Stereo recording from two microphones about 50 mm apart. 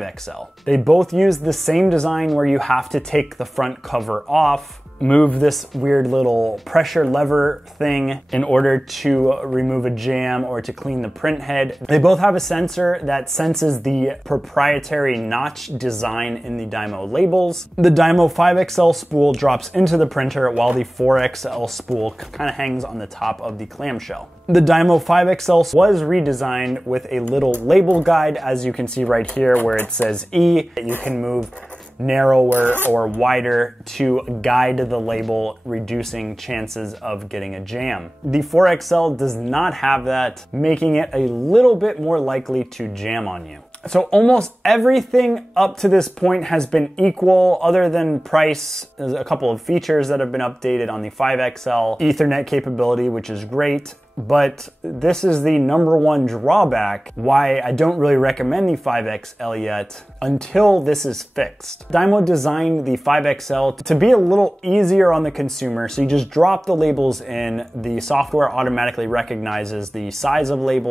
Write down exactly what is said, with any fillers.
X L. They both use the same design where you have to take the front cover off, move this weird little pressure lever thing in order to remove a jam or to clean the print head. They both have a sensor that senses the proprietary notch design in the Dymo labels. The Dymo five X L spool drops into the printer while the four X L spool kind of hangs on the top of the clamshell. The Dymo five X L was redesigned with a little label guide, as you can see right here where it says E. You can move narrower or wider to guide the label, reducing chances of getting a jam. The four X L does not have that, making it a little bit more likely to jam on you. So almost everything up to this point has been equal other than price. There's a couple of features that have been updated on the five X L. Ethernet capability, which is great. But this is the number one drawback why I don't really recommend the five X L yet until this is fixed. Dymo designed the five X L to be a little easier on the consumer, so you just drop the labels in, the software automatically recognizes the size of labels,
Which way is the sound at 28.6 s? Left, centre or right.
Centre.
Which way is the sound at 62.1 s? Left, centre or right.
Centre.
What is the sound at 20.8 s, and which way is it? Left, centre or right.
Speech, centre.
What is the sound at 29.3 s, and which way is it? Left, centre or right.
Speech, left.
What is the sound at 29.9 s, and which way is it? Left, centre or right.
Speech, centre.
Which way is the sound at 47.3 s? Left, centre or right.
Centre.